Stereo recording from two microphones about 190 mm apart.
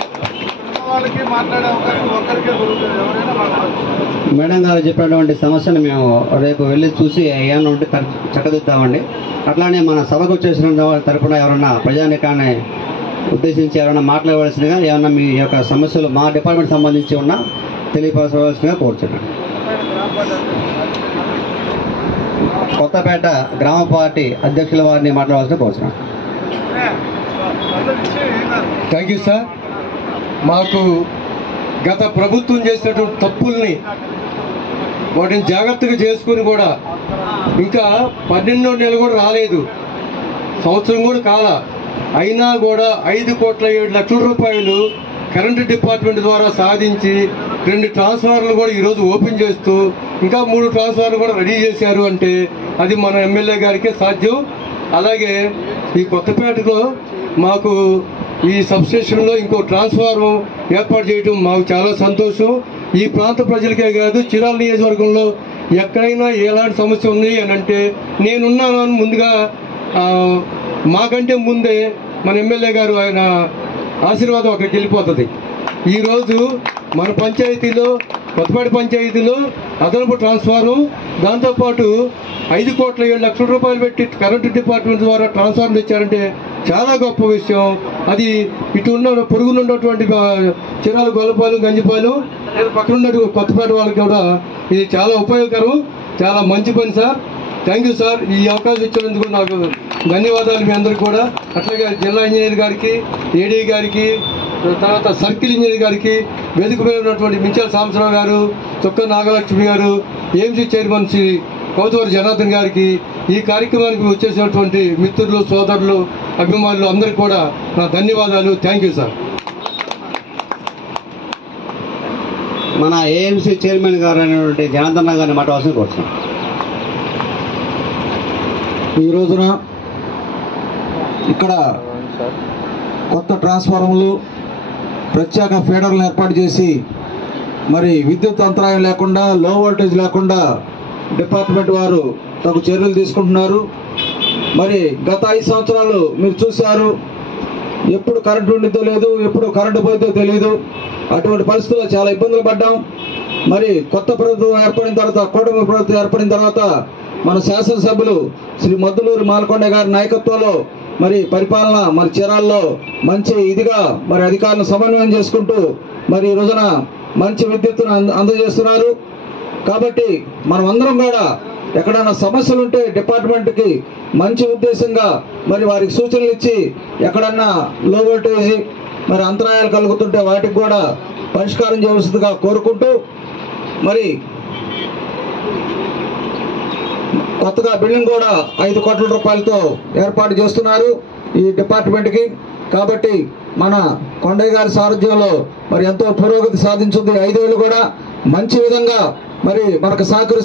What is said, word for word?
Madam గారు చెప్పినటువంటి సమస్యను మేము రేపు వెళ్ళి చూసి ఏమన్నా ఉంటే చక్కదిద్దామండి. అట్లానే మన సభకు వచ్చేసిన తరపున ఎవరన్నా ప్రజానికాన్ని ఉద్దేశించి ఎవరైనా మాట్లాడవలసిందిగా ఏమన్నా మీ యొక్క సమస్యలు మా డిపార్ట్మెంట్ సంబంధించి ఉన్నా తెలియపరచవలసిందిగా కోరుచున్నాను. కొత్తపేట గ్రామ పార్టీ అధ్యక్షుల వారిని మాట్లాడవలసిన కోరుచున్నాను. Thank you sir. మాకు గత ప్రభుత్వం చేసినటువంటి తప్పుల్ని వాటిని జాగ్రత్తగా చేసుకుని కూడా ఇంకా పన్నెండో నెల కూడా రాలేదు, సంవత్సరం కూడా కాల అయినా కూడా ఐదు కోట్ల ఏడు లక్షల రూపాయలు కరెంటు డిపార్ట్మెంట్ ద్వారా సాధించి రెండు ట్రాన్స్ఫార్మర్లు కూడా ఈరోజు ఓపెన్ చేస్తూ ఇంకా మూడు ట్రాన్స్ఫార్మర్లు కూడా రెడీ చేశారు అంటే అది మన ఎమ్మెల్యే గారికే సాధ్యం. అలాగే ఈ కొత్తపేటలో మాకు ఈ సబ్స్టేషన్లో ఇంకో ట్రాన్స్ఫార్మర్ ఏర్పాటు చేయడం మాకు చాలా సంతోషం. ఈ ప్రాంత ప్రజలకే కాదు, చిరాల నియోజకవర్గంలో ఎక్కడైనా ఎలాంటి సమస్య ఉంది అని అంటే నేనున్నాను అని ముందుగా మాకంటే ముందే మన ఎమ్మెల్యే గారు ఆయన ఆశీర్వాదం అక్కడికి వెళ్ళిపోతుంది. ఈరోజు మన పంచాయతీలో కొత్తపేట పంచాయతీలో అదనపు ట్రాన్స్ఫార్మర్, దాంతోపాటు ఐదు కోట్ల ఏడు లక్షల రూపాయలు పెట్టి కరెంటు డిపార్ట్మెంట్ ద్వారా ట్రాన్స్ఫార్మర్ ఇచ్చారంటే చాలా గొప్ప విషయం. అది ఇటు ఉన్న పొరుగునున్నటువంటి చిరాలు గొల్లపాలు గంజిపాలు పక్కనున్నట్టు కొత్తపేట వాళ్ళకి కూడా ఇది చాలా ఉపయోగకరం, చాలా మంచి పని సార్. Thank you sir. ఈ అవకాశం ఇచ్చినందుకు నాకు ధన్యవాదాలు మీ అందరికి కూడా. అట్లాగే జిల్లా ఇంజనీర్ గారికి, ఏడీ గారికి, తర్వాత సర్కిల్ ఇంజనీర్ గారికి, వేదిక మీద ఉన్నటువంటి మించాల సాంబశివరావు గారు, చుక్క నాగలక్ష్మి గారు, ఏఎంసీ చైర్మన్ శ్రీ కౌతూరి జనార్దన్ గారికి, ఈ కార్యక్రమానికి వచ్చేసినటువంటి మిత్రులు, సోదరులు, అభిమానులు అందరికీ కూడా నా ధన్యవాదాలు. Thank you sir. మన ఏఎంసీ చైర్మన్ గారు అయినటువంటి జనార్దన్ గారిని మాట్లాడాల్సిన కోసం ఈ రోజున ఇక్కడ కొత్త ట్రాన్స్ఫార్మర్లు, ప్రత్యేక ఫీడర్లను ఏర్పాటు చేసి మరి విద్యుత్ అంతరాయం లేకుండా, లో వోల్టేజ్ లేకుండా డిపార్ట్మెంట్ వారు తగు చర్యలు తీసుకుంటున్నారు. మరి గత ఐదు సంవత్సరాలు మీరు చూశారు, ఎప్పుడు కరెంటు ఉండిద్దో లేదు, ఎప్పుడు కరెంటు పోయిద్దో తెలియదు. అటువంటి పరిస్థితుల్లో చాలా ఇబ్బందులు పడ్డాం. మరి కొత్త ప్రభుత్వం ఏర్పడిన తర్వాత, కూటమి ప్రభుత్వం ఏర్పడిన తర్వాత మన శాసనసభ్యులు శ్రీ మద్దులూరి మాలకొండ గారి నాయకత్వంలో మరి పరిపాలన మరి చీరాల్లో మంచి ఇదిగా మరి అధికారులను సమన్వయం చేసుకుంటూ మరి ఈ రోజున మంచి విద్యుత్తును అందజేస్తున్నారు. కాబట్టి మనం అందరం కూడా ఎక్కడైనా సమస్యలు ఉంటే డిపార్ట్మెంట్కి మంచి ఉద్దేశంగా మరి వారికి సూచనలు ఇచ్చి ఎక్కడన్నా లో వోల్టేజ్ మరి అంతరాయాలు కలుగుతుంటే వాటికి కూడా పరిష్కారం చేయవలసిందిగా కోరుకుంటూ, మరి కొత్తగా బిల్డింగ్ కూడా ఐదు కోట్ల రూపాయలతో ఏర్పాటు చేస్తున్నారు ఈ డిపార్ట్మెంట్కి. కాబట్టి మన కొండయ్య గారి సారథ్యంలో మరి ఎంతో పురోగతి సాధించింది. ఐదేళ్ళు కూడా మంచి విధంగా మరి మనకు సహకరిస్తున్నారు.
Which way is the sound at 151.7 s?
45° left (ahead or behind).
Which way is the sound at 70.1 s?
40° left (ahead or behind).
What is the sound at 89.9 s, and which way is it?
A man's voice, 55° left (ahead or behind).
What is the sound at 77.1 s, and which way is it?
A man's voice, 55° left (ahead or behind).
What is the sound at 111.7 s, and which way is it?
A man's voice, 50° left (ahead or behind).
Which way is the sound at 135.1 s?
65° left (ahead or behind).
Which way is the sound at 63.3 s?
50° left (ahead or behind).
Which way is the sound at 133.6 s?
65° left (ahead or behind).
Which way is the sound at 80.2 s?
55° left (ahead or behind).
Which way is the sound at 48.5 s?
55° left (ahead or behind).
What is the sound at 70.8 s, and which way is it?
A man's voice, 55° left (ahead or behind).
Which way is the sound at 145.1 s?
45° left (ahead or behind).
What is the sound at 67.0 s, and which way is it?
A man's voice, 55° left (ahead or behind).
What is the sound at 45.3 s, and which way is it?
A man's voice, 55° left (ahead or behind).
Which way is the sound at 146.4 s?
45° left (ahead or behind).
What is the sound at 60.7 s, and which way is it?
A man's voice, 50° left (ahead or behind).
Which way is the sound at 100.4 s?
45° left (ahead or behind).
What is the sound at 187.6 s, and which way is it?
A man's voice, 45° left (ahead or behind).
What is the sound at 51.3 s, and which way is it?
A man's voice, 50° left (ahead or behind).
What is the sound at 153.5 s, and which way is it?
A man's voice, 50° left (ahead or behind).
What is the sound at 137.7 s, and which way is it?
A man's voice, 60° left (ahead or behind).